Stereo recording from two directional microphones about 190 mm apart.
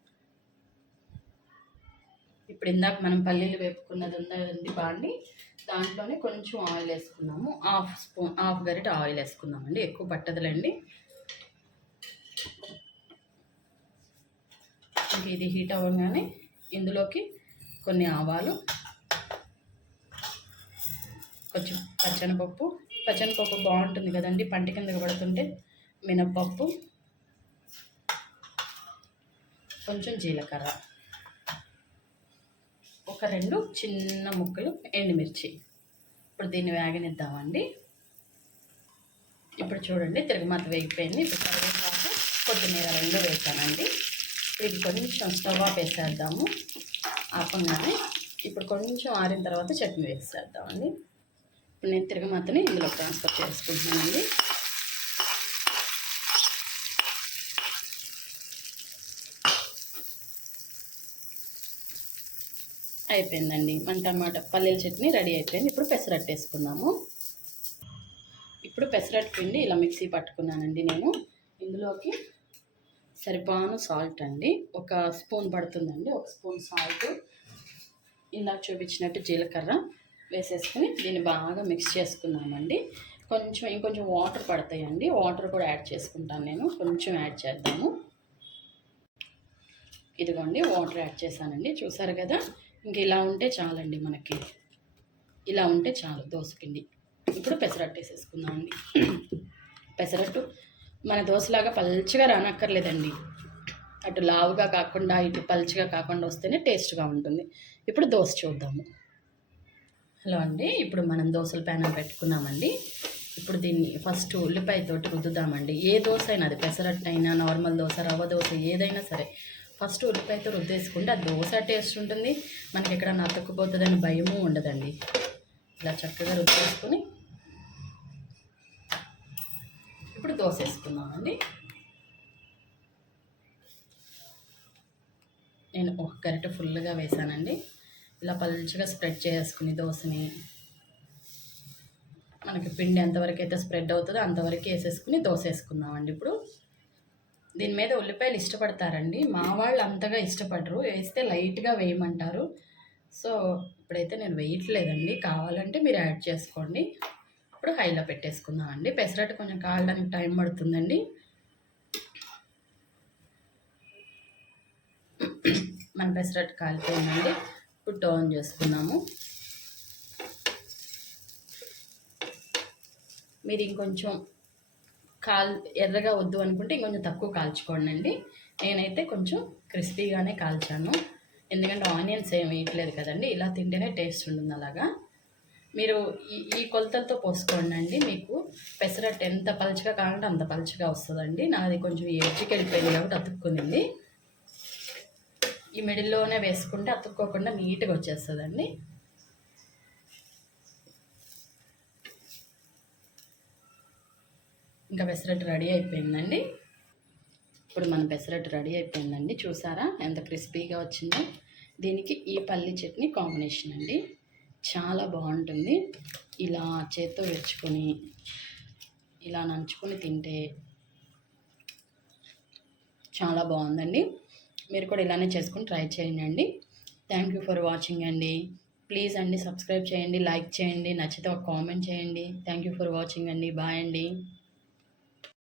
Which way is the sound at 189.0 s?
50° left (ahead or behind).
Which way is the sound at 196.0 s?
50° left (ahead or behind).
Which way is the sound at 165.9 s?
55° left (ahead or behind).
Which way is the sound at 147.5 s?
55° left (ahead or behind).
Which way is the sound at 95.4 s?
50° right (ahead or behind).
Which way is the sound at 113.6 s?
50° left (ahead or behind).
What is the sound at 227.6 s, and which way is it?
A woman's voice, 45° right (ahead or behind).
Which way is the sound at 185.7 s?
50° left (ahead or behind).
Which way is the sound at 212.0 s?
55° right (ahead or behind).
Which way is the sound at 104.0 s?
45° right (ahead or behind).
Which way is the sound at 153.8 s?
55° left (ahead or behind).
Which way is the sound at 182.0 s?
50° left (ahead or behind).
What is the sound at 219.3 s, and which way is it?
A woman's voice, 55° right (ahead or behind).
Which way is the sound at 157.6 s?
55° left (ahead or behind).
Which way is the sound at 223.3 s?
40° right (ahead or behind).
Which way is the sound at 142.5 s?
55° left (ahead or behind).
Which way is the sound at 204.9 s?
55° left (ahead or behind).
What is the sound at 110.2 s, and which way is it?
Speech, 50° left (ahead or behind).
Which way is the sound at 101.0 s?
50° right (ahead or behind).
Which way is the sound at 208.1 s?
55° right (ahead or behind).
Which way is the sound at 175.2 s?
50° left (ahead or behind).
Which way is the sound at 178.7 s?
50° left (ahead or behind).